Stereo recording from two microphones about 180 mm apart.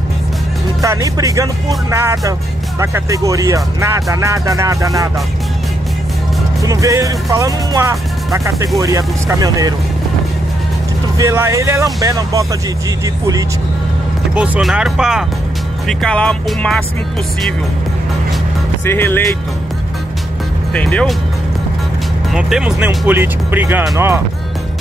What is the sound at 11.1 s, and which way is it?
Speech, 15° right (ahead or behind).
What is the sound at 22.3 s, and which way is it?
Speech, 5° right (ahead or behind).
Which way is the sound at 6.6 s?
20° right (ahead or behind).